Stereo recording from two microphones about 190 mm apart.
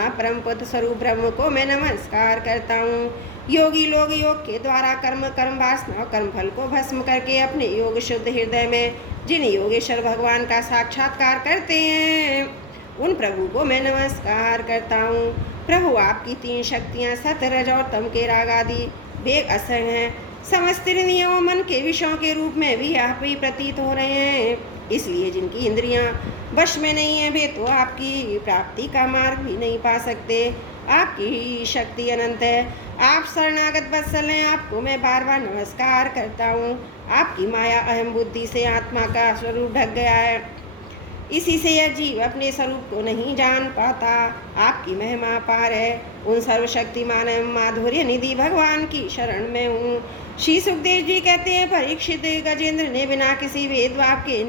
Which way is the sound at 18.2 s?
60° left (ahead or behind).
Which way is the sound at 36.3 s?
55° left (ahead or behind).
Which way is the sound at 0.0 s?
60° left (ahead or behind).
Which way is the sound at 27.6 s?
60° left (ahead or behind).